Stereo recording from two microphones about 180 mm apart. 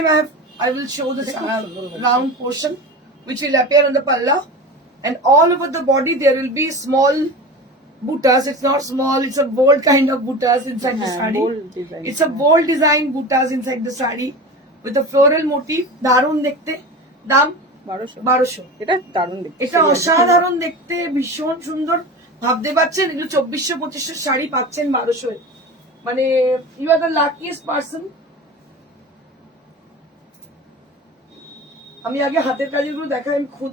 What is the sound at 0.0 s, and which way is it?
Speech, 20° right (ahead or behind).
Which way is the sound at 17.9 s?
20° right (ahead or behind).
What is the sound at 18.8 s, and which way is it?
A woman's voice, 30° right (ahead or behind).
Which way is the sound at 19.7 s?
15° right (ahead or behind).